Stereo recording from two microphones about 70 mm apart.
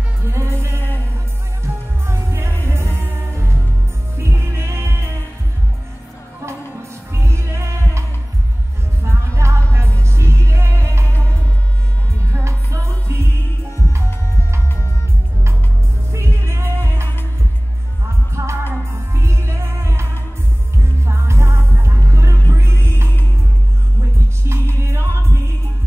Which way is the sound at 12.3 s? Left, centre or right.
Right.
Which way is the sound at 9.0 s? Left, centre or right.
Right.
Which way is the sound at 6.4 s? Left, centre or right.
Right.